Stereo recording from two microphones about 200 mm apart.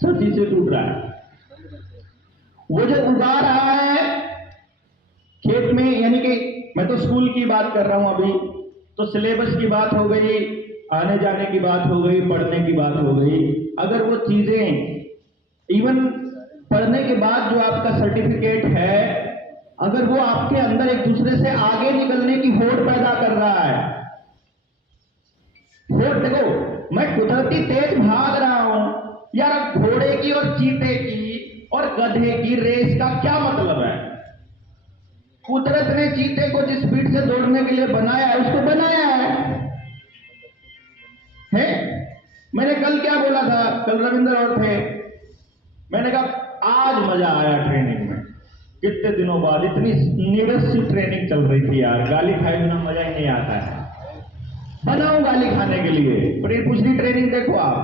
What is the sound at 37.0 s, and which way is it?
A man's voice, 45° right (ahead or behind).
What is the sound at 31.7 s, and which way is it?
A man's voice, 45° right (ahead or behind).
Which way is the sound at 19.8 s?
45° right (ahead or behind).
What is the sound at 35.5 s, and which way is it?
A man's voice, 45° right (ahead or behind).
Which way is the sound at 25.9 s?
45° right (ahead or behind).